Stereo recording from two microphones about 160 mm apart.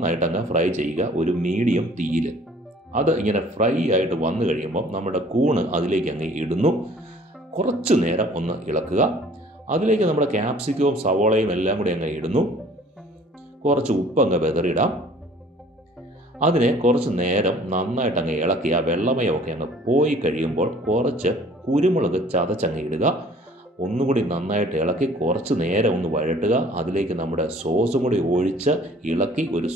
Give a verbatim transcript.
നന്നായിട്ടങ്ങ് fry ചെയ്യുക, ഒരു medium തീയിൽ. അത് ഇങ്ങനെ ഫ്രൈ ആയിട്ട് വന്നു കഴിയുമ്പോൾ നമ്മുടെ കൂണ് അതിലേക്ക് അങ്ങ് ഇടുന്നു. കുറച്ച് നേരം ഒന്ന് ഇളക്കുക. അതിലേക്ക് നമ്മുടെ ക്യാപ്സിക്കവും സവോളയും എല്ലാം കൂടി അങ്ങ് ഇടുന്നു. കുറച്ച് ഉപ്പ് അങ്ങ് വെതറിയിടാം. അതിനെ കുറച്ച് നേരം നന്നായിട്ട് അങ്ങ് ഇളക്കി ആ വെള്ളമയമൊക്കെ അങ്ങ് പോയി കഴിയുമ്പോൾ കുറച്ച് കുരുമുളക് ചതച്ചങ്ങ് ഇടുക. ഒന്നുകൂടി നന്നായിട്ട് ഇളക്കി കുറച്ച് നേരം ഒന്ന് വഴട്ടുക. അതിലേക്ക് നമ്മുടെ സോസും കൂടി ഒഴിച്ച് ഇളക്കി ഒരു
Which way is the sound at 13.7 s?
50° right (ahead or behind).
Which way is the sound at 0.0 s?
50° right (ahead or behind).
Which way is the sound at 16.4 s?
50° right (ahead or behind).